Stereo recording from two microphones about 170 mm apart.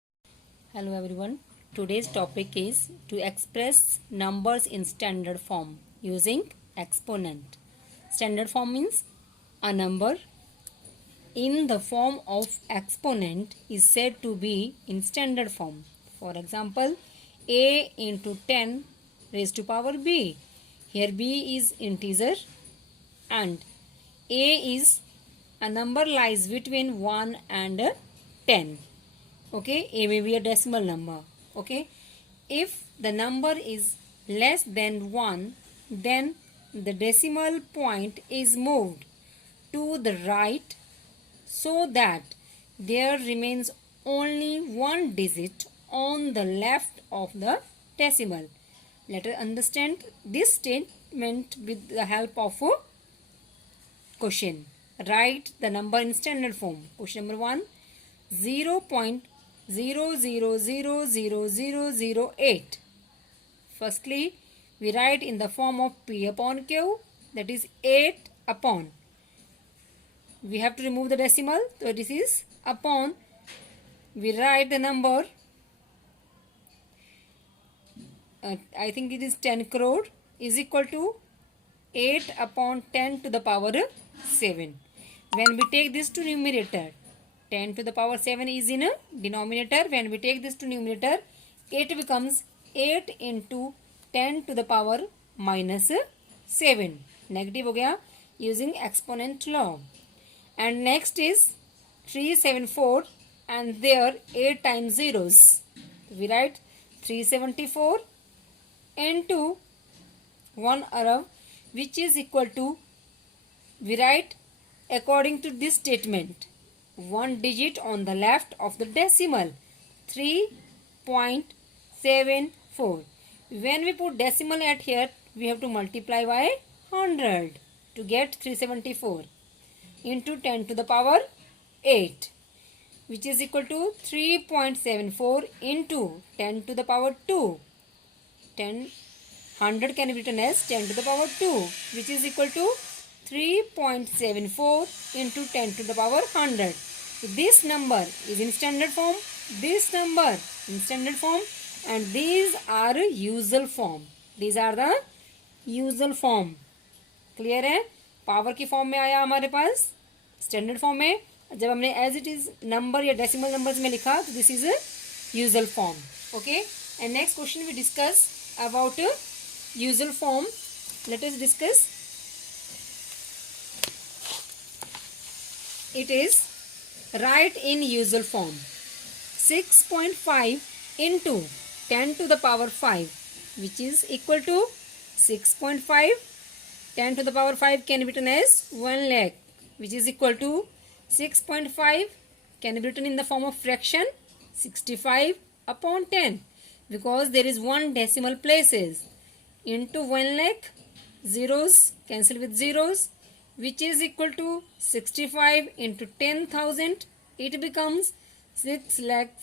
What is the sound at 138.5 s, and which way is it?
Speech, 45° left (ahead or behind).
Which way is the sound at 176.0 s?
40° left (ahead or behind).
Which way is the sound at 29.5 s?
40° left (ahead or behind).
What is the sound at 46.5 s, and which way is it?
A woman's voice, 45° left (ahead or behind).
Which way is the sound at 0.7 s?
35° left (ahead or behind).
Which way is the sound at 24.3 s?
40° left (ahead or behind).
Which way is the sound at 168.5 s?
45° left (ahead or behind).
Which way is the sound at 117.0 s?
45° left (ahead or behind).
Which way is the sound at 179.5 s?
40° left (ahead or behind).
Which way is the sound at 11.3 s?
40° left (ahead or behind).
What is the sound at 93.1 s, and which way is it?
A woman's voice, 45° left (ahead or behind).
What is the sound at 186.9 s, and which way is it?
Speech, 40° left (ahead or behind).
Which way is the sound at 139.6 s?
45° left (ahead or behind).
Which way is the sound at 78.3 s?
40° left (ahead or behind).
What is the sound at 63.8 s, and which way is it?
A woman's voice, 40° left (ahead or behind).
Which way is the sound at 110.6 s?
45° left (ahead or behind).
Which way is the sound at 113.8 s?
45° left (ahead or behind).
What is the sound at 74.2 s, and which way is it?
A woman's voice, 45° left (ahead or behind).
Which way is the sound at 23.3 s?
40° left (ahead or behind).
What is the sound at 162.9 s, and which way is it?
Speech, 45° left (ahead or behind).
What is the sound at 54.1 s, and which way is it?
A woman's voice, 45° left (ahead or behind).